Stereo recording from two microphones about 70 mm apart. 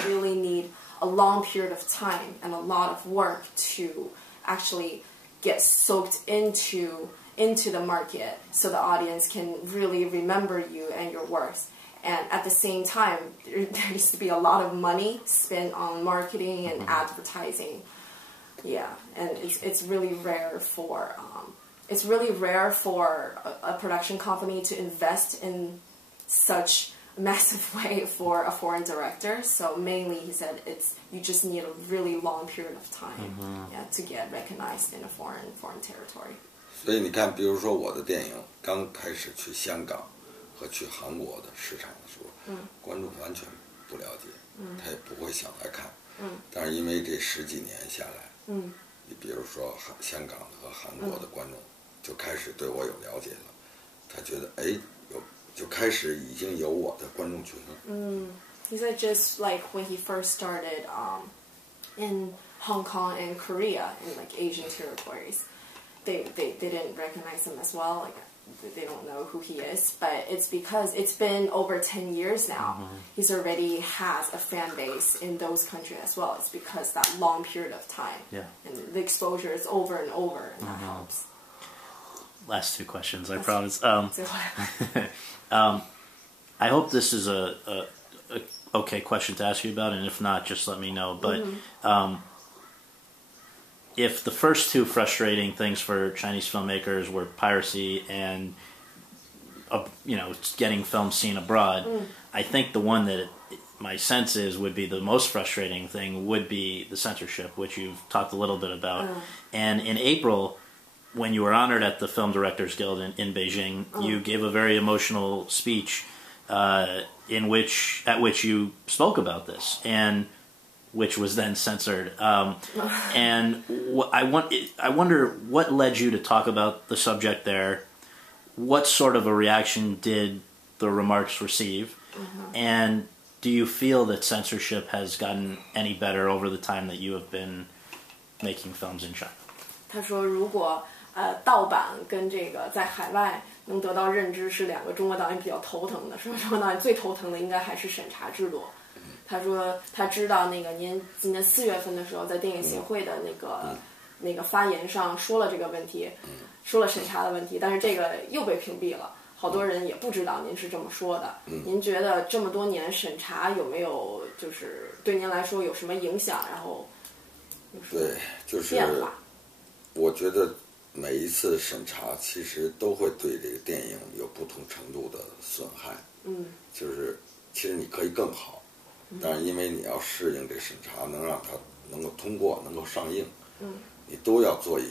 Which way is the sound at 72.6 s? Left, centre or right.
Centre.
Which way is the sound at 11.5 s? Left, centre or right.
Left.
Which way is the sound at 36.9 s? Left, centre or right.
Centre.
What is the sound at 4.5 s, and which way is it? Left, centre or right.
A woman's voice, left.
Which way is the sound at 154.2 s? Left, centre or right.
Left.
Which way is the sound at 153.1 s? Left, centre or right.
Centre.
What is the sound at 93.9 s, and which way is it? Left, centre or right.
Speech, centre.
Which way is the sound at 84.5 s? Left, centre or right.
Centre.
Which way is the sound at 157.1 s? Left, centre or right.
Centre.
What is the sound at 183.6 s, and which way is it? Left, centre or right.
Speech, left.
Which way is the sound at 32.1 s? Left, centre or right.
Left.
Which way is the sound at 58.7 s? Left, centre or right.
Left.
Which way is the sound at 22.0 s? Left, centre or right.
Left.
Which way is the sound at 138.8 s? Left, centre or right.
Centre.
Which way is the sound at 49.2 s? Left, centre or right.
Centre.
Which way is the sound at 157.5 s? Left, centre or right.
Left.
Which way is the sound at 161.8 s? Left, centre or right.
Left.